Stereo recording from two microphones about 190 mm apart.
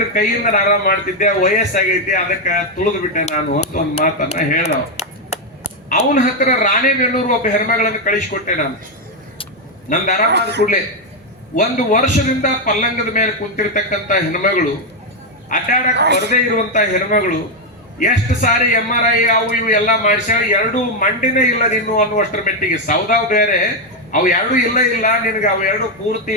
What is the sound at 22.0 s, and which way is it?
A man's voice, 45° left (ahead or behind).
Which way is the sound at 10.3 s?
60° right (ahead or behind).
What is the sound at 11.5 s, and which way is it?
A man's voice, 45° left (ahead or behind).